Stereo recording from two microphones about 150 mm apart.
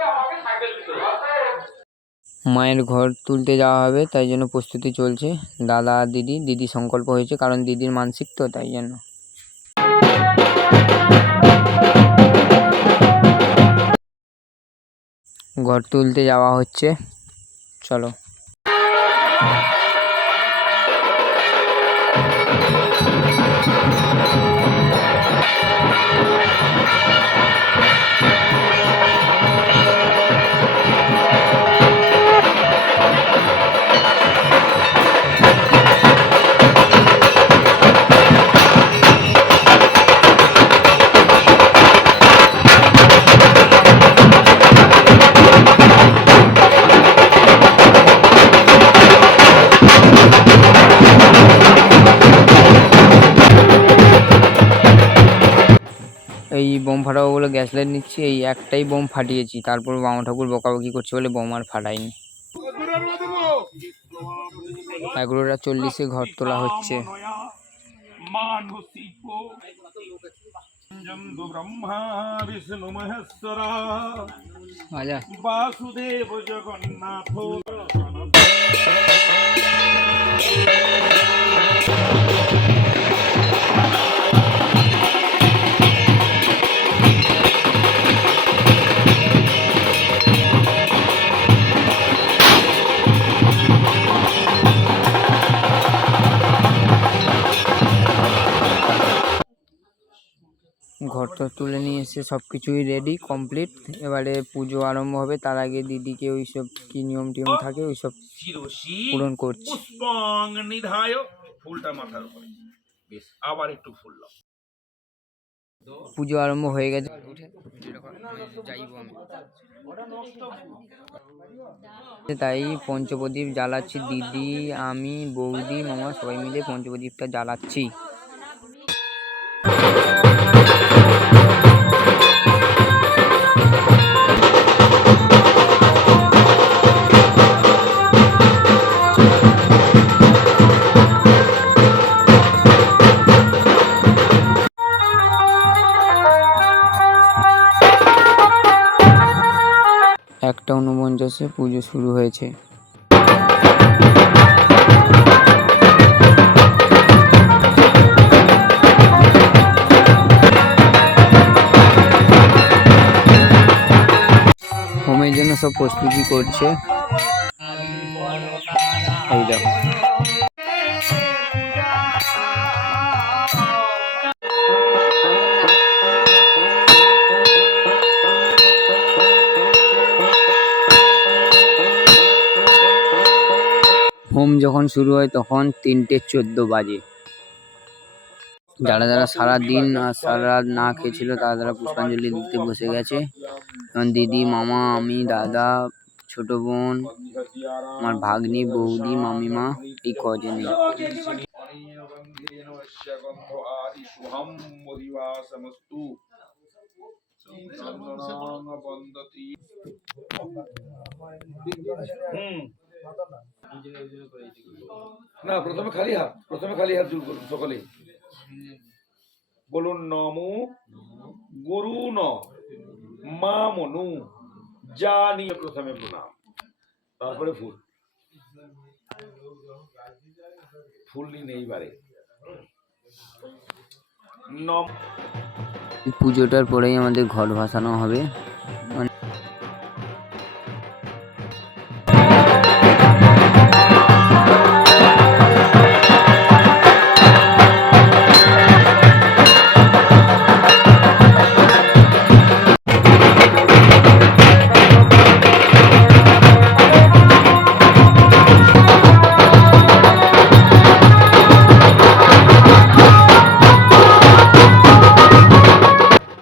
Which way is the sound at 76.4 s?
90° right.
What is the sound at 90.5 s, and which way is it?
Music, 50° right (ahead or behind).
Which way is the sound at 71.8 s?
10° right (ahead or behind).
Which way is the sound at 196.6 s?
5° left (ahead or behind).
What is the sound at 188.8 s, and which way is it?
Speech, 40° left (ahead or behind).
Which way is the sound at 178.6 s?
20° left (ahead or behind).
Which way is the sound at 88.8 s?
80° right.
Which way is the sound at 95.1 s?
15° right (ahead or behind).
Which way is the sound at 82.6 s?
70° right (ahead or behind).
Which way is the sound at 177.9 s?
25° left (ahead or behind).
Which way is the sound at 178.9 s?
30° left (ahead or behind).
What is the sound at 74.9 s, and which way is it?
Speech, 30° right (ahead or behind).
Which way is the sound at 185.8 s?
20° left (ahead or behind).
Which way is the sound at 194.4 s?
Centre (ahead or behind).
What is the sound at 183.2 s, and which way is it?
Chime, 25° left (ahead or behind).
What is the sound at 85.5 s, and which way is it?
Music, 70° right (ahead or behind).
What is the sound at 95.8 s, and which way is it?
Music, centre (ahead or behind).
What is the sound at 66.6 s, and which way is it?
Speech, 20° left (ahead or behind).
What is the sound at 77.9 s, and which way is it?
Music, 90° right.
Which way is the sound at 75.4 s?
10° right (ahead or behind).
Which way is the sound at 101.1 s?
30° left (ahead or behind).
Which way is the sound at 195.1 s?
15° left (ahead or behind).